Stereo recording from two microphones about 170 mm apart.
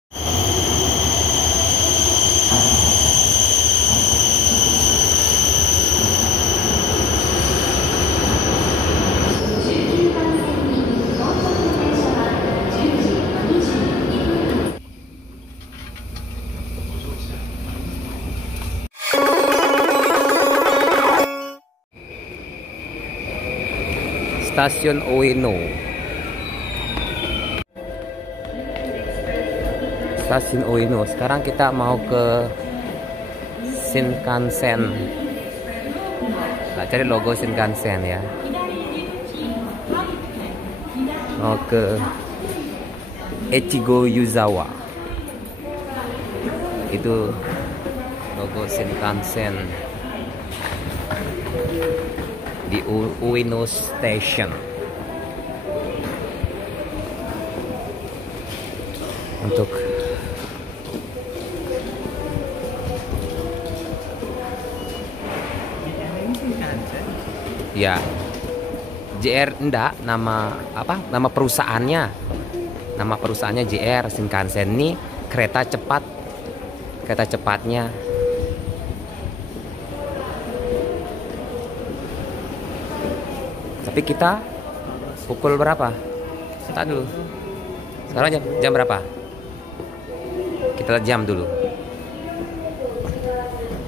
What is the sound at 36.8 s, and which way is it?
Speech, 10° right (ahead or behind).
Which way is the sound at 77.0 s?
Centre (ahead or behind).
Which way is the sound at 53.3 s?
5° right (ahead or behind).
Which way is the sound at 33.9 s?
20° right (ahead or behind).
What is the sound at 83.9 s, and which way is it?
A man's voice, 15° right (ahead or behind).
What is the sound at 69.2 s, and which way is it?
Speech, 5° right (ahead or behind).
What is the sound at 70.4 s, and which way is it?
Speech, 5° right (ahead or behind).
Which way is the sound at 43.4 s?
15° right (ahead or behind).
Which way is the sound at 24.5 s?
10° right (ahead or behind).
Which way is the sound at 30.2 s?
10° right (ahead or behind).